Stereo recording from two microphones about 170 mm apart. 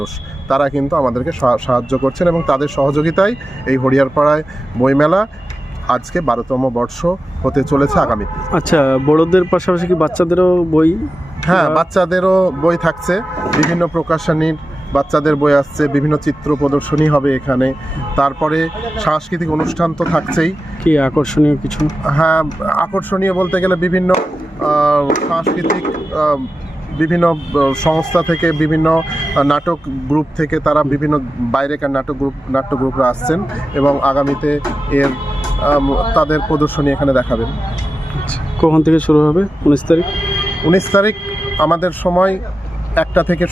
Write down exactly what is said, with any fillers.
তারা কিন্তু আমাদেরকে সাহায্য করছেন এবং তাদের সহযোগিতায় এই হরিয়ারপাড়ায় বইমেলা আজকে বারোতম বর্ষ হতে চলেছে আগামীতে। আচ্ছা, বড়দের পাশাপাশি কি বাচ্চাদেরও বই? হ্যাঁ, বাচ্চাদেরও বই থাকছে, বিভিন্ন প্রকাশনীর বাচ্চাদের বই আসছে, বিভিন্ন চিত্র প্রদর্শনী হবে এখানে, তারপরে সাংস্কৃতিক অনুষ্ঠান তো থাকছেই। কি আকর্ষণীয় কিছু? হ্যাঁ, আকর্ষণীয় বলতে গেলে বিভিন্ন সাংস্কৃতিক বিভিন্ন সংস্থা থেকে, বিভিন্ন নাটক গ্রুপ থেকে তারা বিভিন্ন বাইরেকার নাটক গ্রুপ নাট্য গ্রুপরা আসছেন এবং আগামীতে এর তাদের প্রদর্শনী এখানে দেখাবেন। কখন থেকে শুরু হবে? উনিশ তারিখ উনিশ তারিখ আমাদের সময় একটা থেকে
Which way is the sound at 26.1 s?
5° left (ahead or behind).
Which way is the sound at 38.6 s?
5° left (ahead or behind).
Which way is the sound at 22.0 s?
5° left (ahead or behind).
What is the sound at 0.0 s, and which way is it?
Speech, centre (ahead or behind).